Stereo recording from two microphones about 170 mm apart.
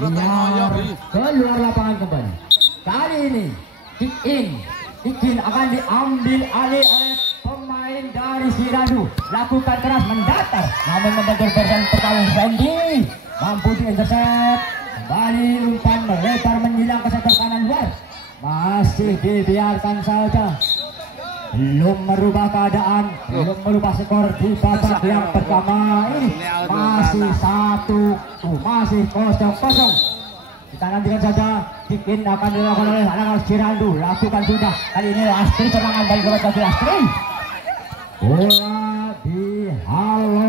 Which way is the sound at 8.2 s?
65° left (ahead or behind).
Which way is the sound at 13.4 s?
70° left (ahead or behind).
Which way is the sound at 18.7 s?
55° left (ahead or behind).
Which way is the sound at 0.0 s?
35° right (ahead or behind).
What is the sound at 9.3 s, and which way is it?
Speech, 70° left (ahead or behind).